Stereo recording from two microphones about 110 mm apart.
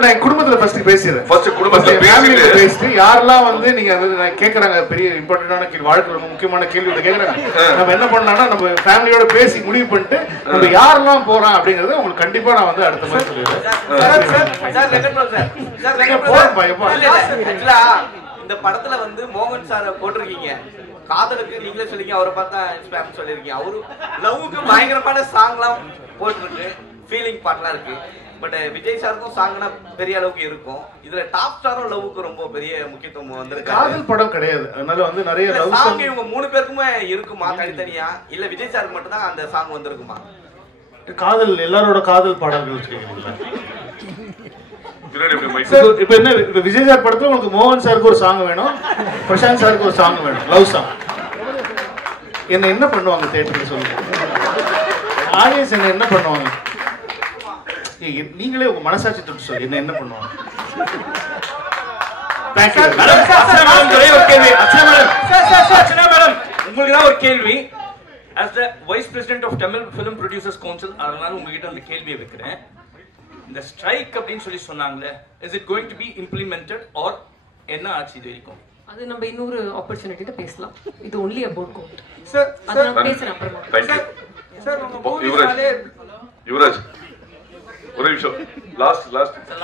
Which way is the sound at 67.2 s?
25° left (ahead or behind).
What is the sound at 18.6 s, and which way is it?
A man's voice, 20° left (ahead or behind).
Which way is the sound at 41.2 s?
20° left (ahead or behind).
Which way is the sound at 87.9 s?
25° left (ahead or behind).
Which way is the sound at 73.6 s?
20° left (ahead or behind).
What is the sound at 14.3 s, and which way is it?
A man's voice, 20° left (ahead or behind).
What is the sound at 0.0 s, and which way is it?
A man's voice, 20° left (ahead or behind).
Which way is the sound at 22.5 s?
20° left (ahead or behind).